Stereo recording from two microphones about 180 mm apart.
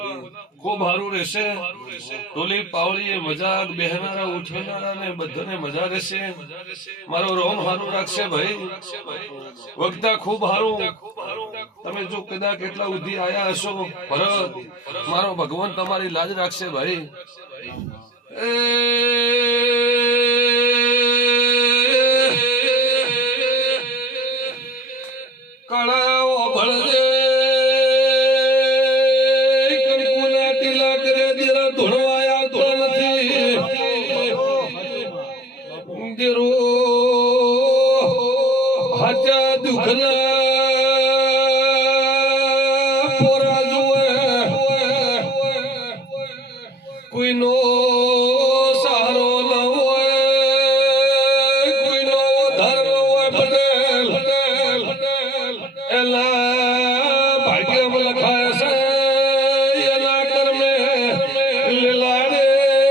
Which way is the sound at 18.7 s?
45° left (ahead or behind).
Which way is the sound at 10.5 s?
45° left (ahead or behind).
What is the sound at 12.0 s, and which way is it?
Speech, 45° left (ahead or behind).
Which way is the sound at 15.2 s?
25° left (ahead or behind).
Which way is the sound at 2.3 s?
35° left (ahead or behind).